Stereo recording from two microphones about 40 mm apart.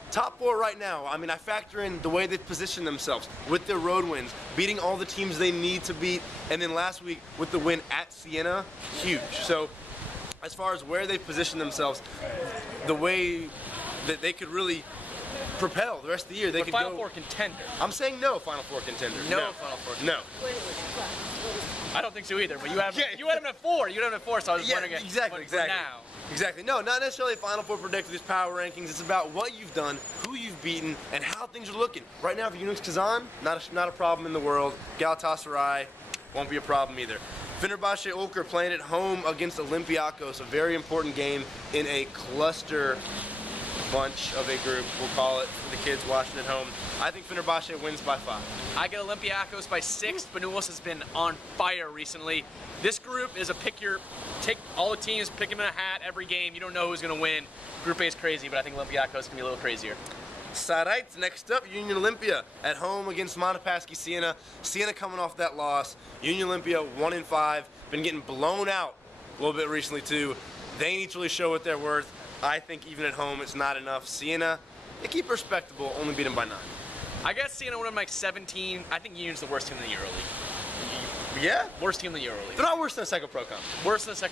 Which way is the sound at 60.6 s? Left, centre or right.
Centre.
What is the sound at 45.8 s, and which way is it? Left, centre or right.
Speech, right.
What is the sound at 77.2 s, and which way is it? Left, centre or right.
Speech, centre.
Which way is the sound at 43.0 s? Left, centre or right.
Right.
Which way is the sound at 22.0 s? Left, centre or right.
Centre.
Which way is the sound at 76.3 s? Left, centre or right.
Centre.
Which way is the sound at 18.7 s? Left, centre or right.
Right.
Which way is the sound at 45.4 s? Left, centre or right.
Right.